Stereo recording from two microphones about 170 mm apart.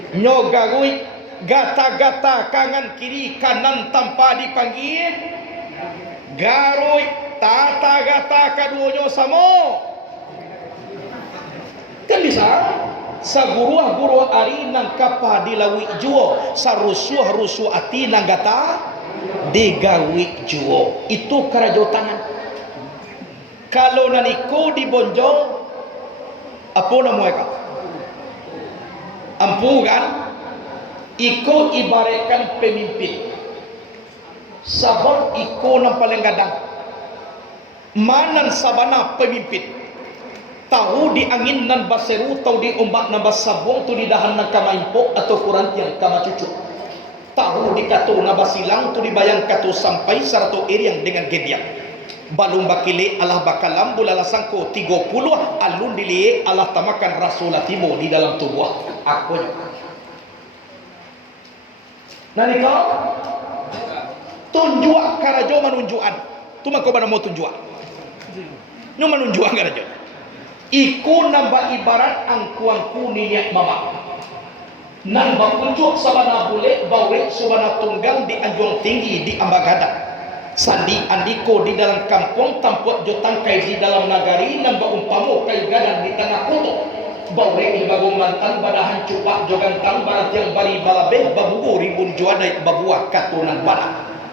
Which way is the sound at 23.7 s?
45° right (ahead or behind).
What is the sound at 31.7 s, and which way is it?
A man's voice, 45° right (ahead or behind).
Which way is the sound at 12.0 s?
55° right (ahead or behind).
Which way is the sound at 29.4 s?
45° right (ahead or behind).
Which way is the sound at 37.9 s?
45° right (ahead or behind).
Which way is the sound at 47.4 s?
40° right (ahead or behind).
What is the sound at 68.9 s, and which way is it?
Speech, 45° right (ahead or behind).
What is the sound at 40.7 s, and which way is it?
A woman's voice, 40° right (ahead or behind).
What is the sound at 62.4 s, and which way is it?
Speech, 50° right (ahead or behind).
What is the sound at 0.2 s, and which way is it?
A man's voice, 40° right (ahead or behind).